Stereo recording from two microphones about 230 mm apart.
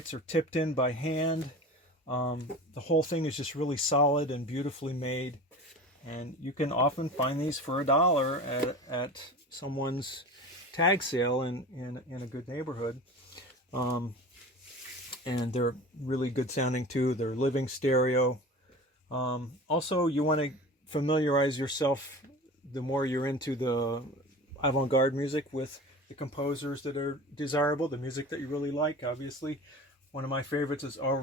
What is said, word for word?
Are tipped in by hand. Um, the whole thing is just really solid and beautifully made, and you can often find these for a dollar at, at someone's tag sale in, in, in a good neighborhood. Um, and they're really good sounding too. They're living stereo. Um, also, you want to familiarize yourself, the more you're into the avant-garde music, with the composers that are desirable, the music that you really like. Obviously, one of my favorites is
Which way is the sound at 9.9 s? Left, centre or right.
Left.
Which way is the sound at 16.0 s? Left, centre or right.
Left.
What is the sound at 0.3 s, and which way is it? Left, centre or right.
Speech, left.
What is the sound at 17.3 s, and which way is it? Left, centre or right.
Speech, left.